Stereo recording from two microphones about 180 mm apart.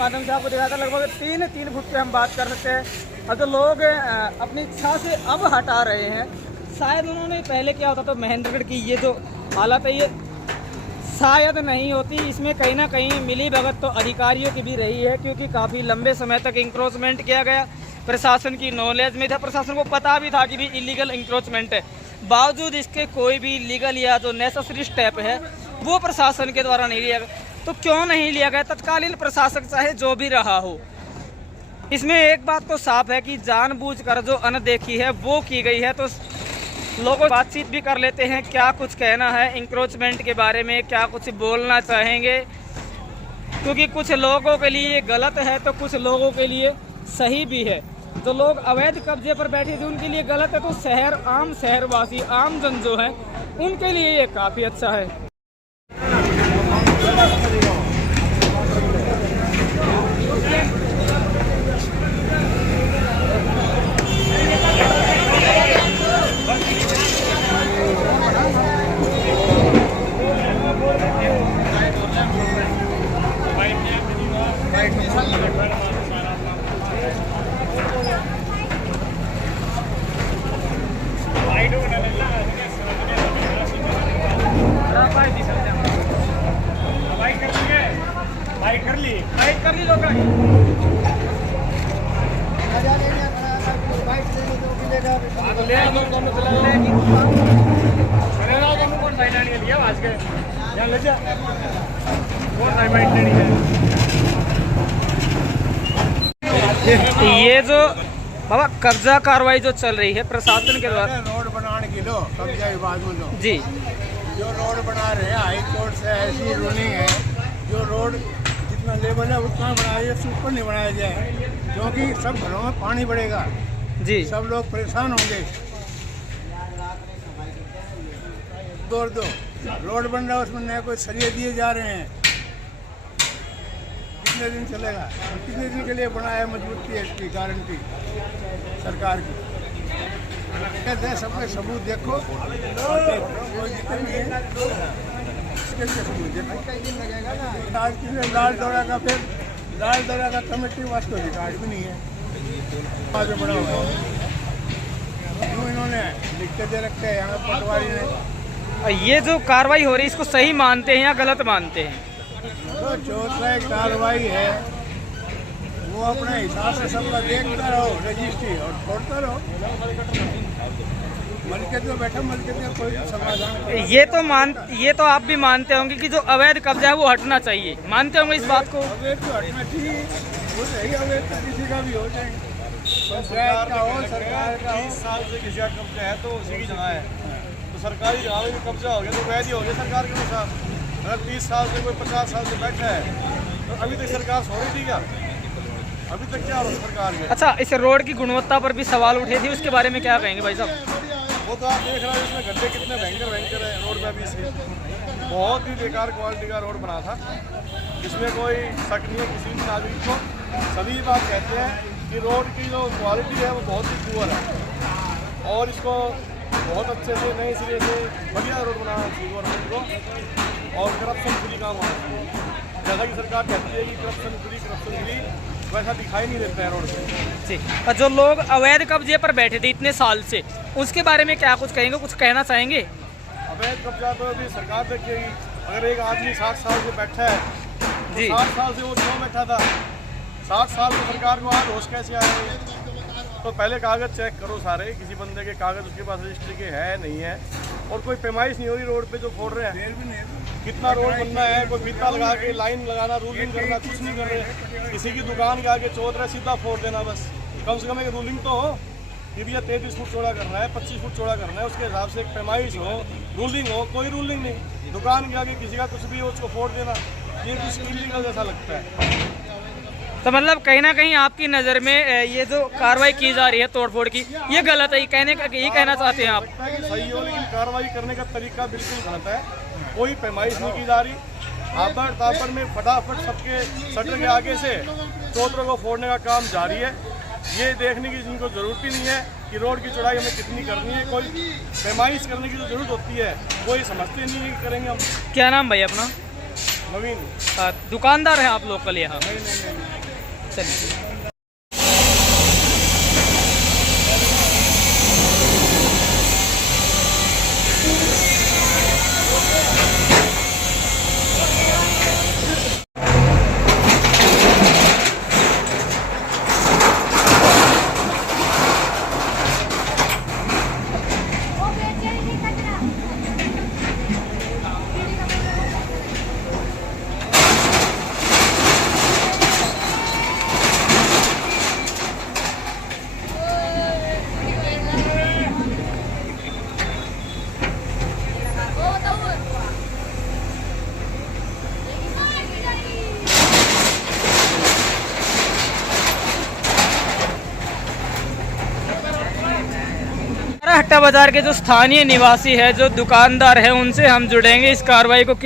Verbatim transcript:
माध्यम से आपको दिखाता लगभग तीन तीन फुट की हम बात कर सकते हैं। अब तो लोग अपनी इच्छा से अब हटा रहे हैं, शायद उन्होंने पहले क्या होता तो महेंद्रगढ़ की ये जो हालत है ये शायद नहीं होती। इसमें कहीं ना कहीं मिली भगत तो अधिकारियों की भी रही है, क्योंकि काफ़ी लंबे समय तक इंक्रोचमेंट किया गया। प्रशासन की नॉलेज में था, प्रशासन को पता भी था कि भी इलीगल इंक्रोचमेंट है, बावजूद इसके कोई भी लीगल या जो नेसेसरी स्टेप है वो प्रशासन के द्वारा नहीं लिया गया। तो क्यों नहीं लिया गया? तत्कालीन प्रशासक चाहे जो भी रहा हो, इसमें एक बात तो साफ है कि जानबूझकर जो अनदेखी है वो की गई है। तो लोगों बातचीत भी कर लेते हैं, क्या कुछ कहना है इंक्रोचमेंट के बारे में, क्या कुछ बोलना चाहेंगे, क्योंकि कुछ लोगों के लिए गलत है तो कुछ लोगों के लिए सही भी है। जो लोग अवैध कब्जे पर बैठे थे उनके लिए गलत है, तो शहर आम शहरवासी आम जन जो है उनके लिए ये काफ़ी अच्छा है। बाइक कर ली बाइक कर ली लोग कौन बाइक लेने लिया आज के यहाँ ले जा कौन बाइक लेनी है। ये जो बाबा कब्जा कार्रवाई जो चल रही है प्रशासन के द्वारा, रोड बनाने की लो कब्जा विभाग में लो जी, जो रोड बना रहे हैं हाई कोर्ट से ऐसी रूलिंग है, जो रोड जितना लेवल है उतना बनाया जाए, ऊपर नहीं बनाया जाए, क्योंकि सब घरों में पानी बढ़ेगा जी, सब लोग परेशान होंगे। दो दो रोड बन रहा है उसमें नए कोई सरिये दिए जा रहे हैं, कितने दिन चलेगा? कितने दिन के लिए बनाया मजबूती है इसकी गारंटी सरकार की? कहते सबके सबूत देखो, कोई दिक्कत नहीं है, इसके सबूत देखो। आज किसी लाल दौरा का फिर लाल दौरा का कमेटी वास्तव रिकॉर्ड भी नहीं है, आज बड़ा हुआ क्यों इन्होंने लिख के दे रखे हैं यहाँ पटवारी ने। ये जो कार्रवाई हो रही है इसको सही मानते हैं या गलत मानते हैं? तो चौथा कार्रवाई है वो अपने हिसाब से सबका देखता रहो रजिस्ट्री और छोड़ता रहो, मलके जो बैठा मलके में कोई समाधान। ये तो मान ये तो आप भी मानते होंगे कि जो अवैध कब्जा है वो हटना चाहिए, मानते होंगे इस बात को? अवैध तो हटना चाहिए, वो सही अवैध तो किसी का भी हो जाएगा, पंचायत का हो सरकार का हो, साल से किसी का कब्जा है तो उसी की जगह है। तो सरकारी जगह में कब्जा हो गया तो वैध ही हो गया सरकार के अनुसार। अगर तीस साल से कोई पचास साल से बैठा है तो अभी तक सरकार सो रही थी क्या? अभी तक क्या हो सरकार के? अच्छा, इस रोड की गुणवत्ता पर भी सवाल उठे थे, उसके बारे में क्या कहेंगे भाई साहब? वो तो आप देख रहे हैं इसमें गड्ढे कितने भयंकर भयंकर है रोड में अभी से। बहुत ही बेकार क्वालिटी का रोड बना था, इसमें कोई शक नहीं है किसी भी नागरिक को। सभी बात कहते हैं कि रोड की जो क्वालिटी है वो बहुत ही पुअर है और इसको बहुत अच्छे से नए सिरे से बढ़िया रोड बनाना चाहिए गवर्नमेंट को और करप्शन फ्री काम होना चाहिए। जैसा कि सरकार कहती है कि करप्शन फ्री करप्शन फ्री वैसा दिखाई नहीं देता है रोड पे। जी, जो लोग अवैध कब्जे पर बैठे थे इतने साल से, उसके बारे में क्या कुछ कहेंगे, कुछ कहना चाहेंगे? अवैध कब्जा तो अभी सरकार देखेगी। अगर एक आदमी साठ साल से बैठा है तो साठ साल से वो क्यों बैठा था? साठ साल में सरकार को आज होश कैसे आए? तो पहले कागज़ चेक करो सारे, किसी बंदे के कागज़ उसके पास रजिस्ट्री के है नहीं है और कोई पैमाइश नहीं हो रही रोड पे जो फोड़ रहे हैं। कितना रोड बनना है, कोई फीता लगा के लाइन लगाना, रूलिंग करना, कुछ नहीं कर रहे। किसी की दुकान के आगे चौथ रहे सीधा फोड़ देना बस। कम से कम एक रूलिंग तो हो कि भैया तैंतीस फुट चौड़ा करना है, पच्चीस फुट चौड़ा करना है, उसके हिसाब से एक पैमाइश हो, रूलिंग हो। कोई रूलिंग नहीं, दुकान के आगे किसी का कुछ भी हो उसको फोड़ देना, ये कुछ इलीगल जैसा लगता है। तो मतलब कहीं ना कहीं आपकी नज़र में ये जो कार्रवाई की जा रही है तोड़फोड़ की, ये गलत है, कहने का ये कहना चाहते हैं आप? सही हो, लेकिन कार्रवाई करने का तरीका बिल्कुल गलत है। कोई पैमाइश नहीं की जा रही, आपर तापर में फटाफट सबके शटर के आगे से चौतरों को फोड़ने का काम जारी है। ये देखने की इनको ज़रूरत ही नहीं है कि रोड की चौड़ाई हमें कितनी करनी है। कोई पैमाइश करने की जो ज़रूरत होती है वो ये समझते नहीं है कि करेंगे हम। क्या नाम भाई अपना? नवीन। दुकानदार हैं आप लोकल यहाँ? नहीं नहीं नहीं। चलिए। हट्टा बाजार के जो स्थानीय निवासी है, जो दुकानदार है, उनसे हम जुड़ेंगे इस कार्रवाई को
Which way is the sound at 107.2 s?
Centre (ahead or behind).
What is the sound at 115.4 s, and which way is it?
Speech, centre (ahead or behind).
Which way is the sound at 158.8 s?
5° right (ahead or behind).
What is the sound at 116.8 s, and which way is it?
Speech, centre (ahead or behind).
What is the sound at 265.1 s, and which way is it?
A man's voice, 30° right (ahead or behind).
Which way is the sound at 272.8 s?
Centre (ahead or behind).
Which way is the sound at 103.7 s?
15° right (ahead or behind).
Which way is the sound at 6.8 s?
35° left (ahead or behind).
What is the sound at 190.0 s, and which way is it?
Speech, centre (ahead or behind).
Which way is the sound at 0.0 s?
20° left (ahead or behind).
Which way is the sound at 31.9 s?
5° left (ahead or behind).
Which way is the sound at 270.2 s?
Centre (ahead or behind).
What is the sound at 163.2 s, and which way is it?
Speech, 10° right (ahead or behind).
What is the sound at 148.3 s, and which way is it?
Speech, 5° right (ahead or behind).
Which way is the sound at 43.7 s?
Centre (ahead or behind).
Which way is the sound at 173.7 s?
10° right (ahead or behind).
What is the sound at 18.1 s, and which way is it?
Speech, 5° left (ahead or behind).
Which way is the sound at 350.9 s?
15° right (ahead or behind).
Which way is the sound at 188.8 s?
Centre (ahead or behind).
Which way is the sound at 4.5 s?
30° left (ahead or behind).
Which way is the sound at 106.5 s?
Centre (ahead or behind).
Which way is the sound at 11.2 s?
30° left (ahead or behind).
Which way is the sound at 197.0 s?
Centre (ahead or behind).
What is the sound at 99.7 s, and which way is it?
Speech, 55° left (ahead or behind).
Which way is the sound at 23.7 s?
Centre (ahead or behind).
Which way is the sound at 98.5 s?
50° left (ahead or behind).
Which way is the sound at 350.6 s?
5° right (ahead or behind).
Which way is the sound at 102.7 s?
55° left (ahead or behind).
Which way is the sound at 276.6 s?
30° right (ahead or behind).